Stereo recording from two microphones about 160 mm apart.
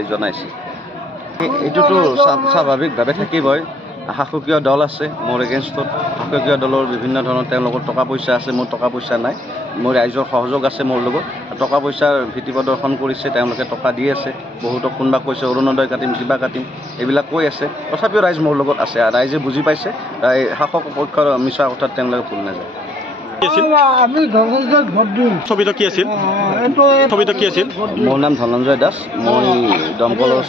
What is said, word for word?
জনাইছে এইটোতো স্বাভাৱিকভাৱে থাকিবই শাসকীয় দল আছে মোৰ এগেইনষ্টত শাসকীয় দলৰ বিভিন্ন ধৰণৰ তেওঁলোকৰ টকা পইচা আছে মোৰ টকা পইচা নাই মোৰ ৰাইজৰ সহযোগ আছে মোৰ লগত টকা পইচাৰ ভীতি প্ৰদৰ্শন কৰিছে তেওঁলোকে টকা দি আছে বহুতক কোনোবা কৈছে অৰুণোদয় কাটিম কিবা কাটিম এইবিলাক কৈ আছে তথাপিও ৰাইজ মোৰ লগত আছে ৰাইজে বুজি পাইছে শাসক পক্ষৰ মিছা কথাত তেওঁলোকে ভুল নাযায় ছবিটো কি আছিল ছবিটো কি আছিল মোৰ নাম ধনঞ্জয় দাস মই দমকলৰ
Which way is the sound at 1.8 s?
30° right (ahead or behind).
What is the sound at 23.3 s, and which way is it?
A woman's voice, centre (ahead or behind).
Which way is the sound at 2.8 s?
5° right (ahead or behind).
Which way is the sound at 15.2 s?
5° right (ahead or behind).